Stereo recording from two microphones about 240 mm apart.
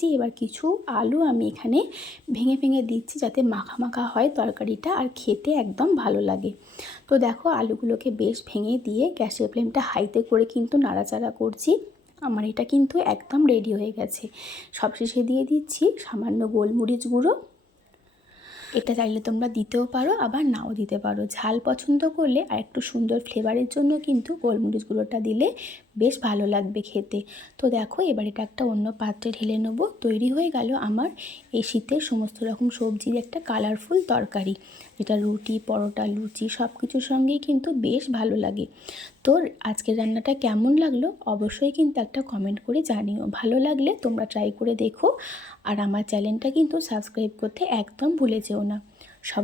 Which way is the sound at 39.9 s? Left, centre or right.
Centre.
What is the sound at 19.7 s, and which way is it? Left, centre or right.
Speech, right.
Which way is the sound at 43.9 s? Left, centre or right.
Right.